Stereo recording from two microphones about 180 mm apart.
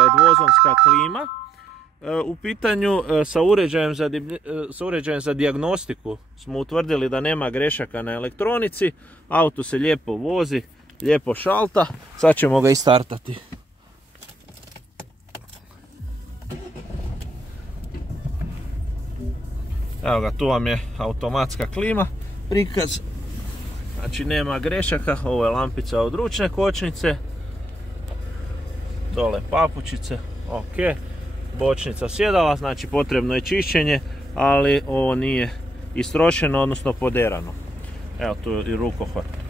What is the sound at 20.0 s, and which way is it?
Speech, centre (ahead or behind).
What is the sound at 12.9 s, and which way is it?
Speech, 30° right (ahead or behind).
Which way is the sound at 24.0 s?
Centre (ahead or behind).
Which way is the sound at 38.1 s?
Centre (ahead or behind).